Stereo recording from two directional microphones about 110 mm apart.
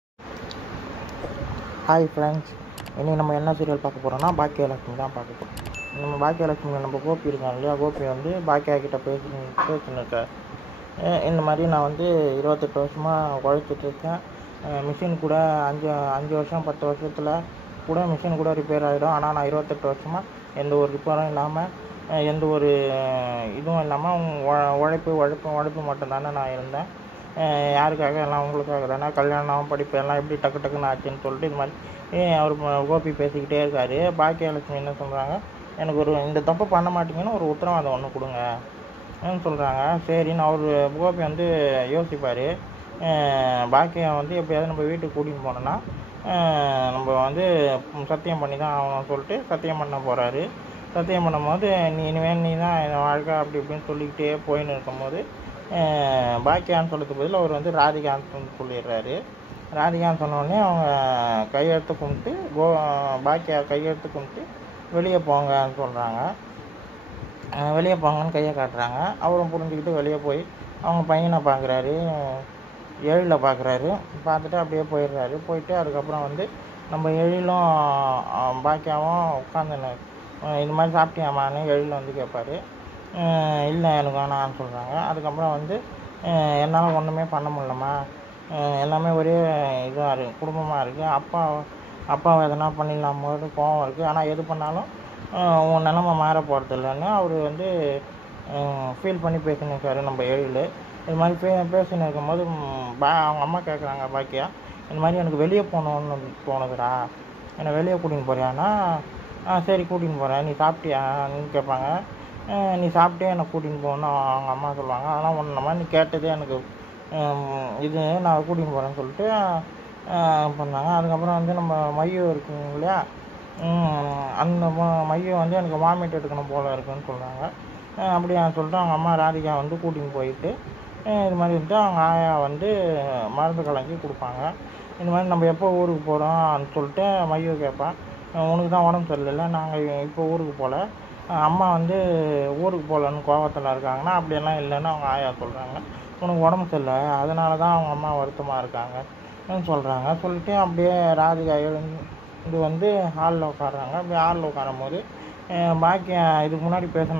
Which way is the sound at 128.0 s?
15° right (ahead or behind).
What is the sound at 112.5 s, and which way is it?
Speech, 20° right (ahead or behind).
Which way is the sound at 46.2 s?
20° right (ahead or behind).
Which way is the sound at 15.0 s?
25° right (ahead or behind).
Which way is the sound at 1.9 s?
30° right (ahead or behind).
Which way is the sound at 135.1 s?
20° right (ahead or behind).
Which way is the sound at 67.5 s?
30° right (ahead or behind).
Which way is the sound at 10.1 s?
30° right (ahead or behind).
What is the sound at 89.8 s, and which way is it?
Speech, 20° right (ahead or behind).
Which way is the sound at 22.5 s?
25° right (ahead or behind).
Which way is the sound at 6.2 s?
20° right (ahead or behind).